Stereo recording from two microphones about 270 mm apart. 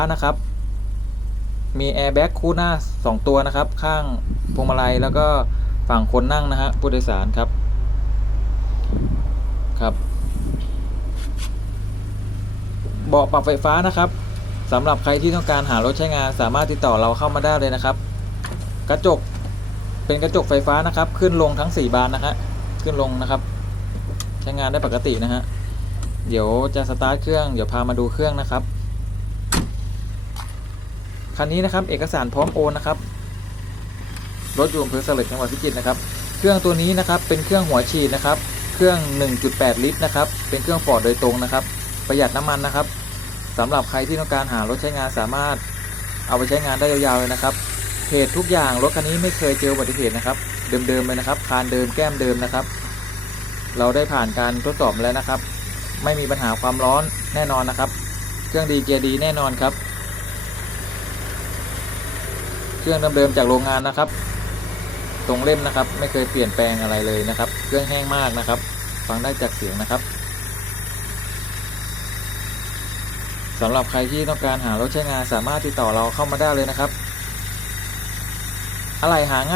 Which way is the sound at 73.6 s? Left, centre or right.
Centre.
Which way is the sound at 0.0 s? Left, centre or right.
Centre.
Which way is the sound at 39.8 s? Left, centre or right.
Centre.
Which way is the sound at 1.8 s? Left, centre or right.
Centre.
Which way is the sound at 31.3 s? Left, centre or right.
Centre.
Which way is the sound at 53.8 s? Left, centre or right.
Centre.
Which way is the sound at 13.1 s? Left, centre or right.
Centre.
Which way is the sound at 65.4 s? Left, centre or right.
Centre.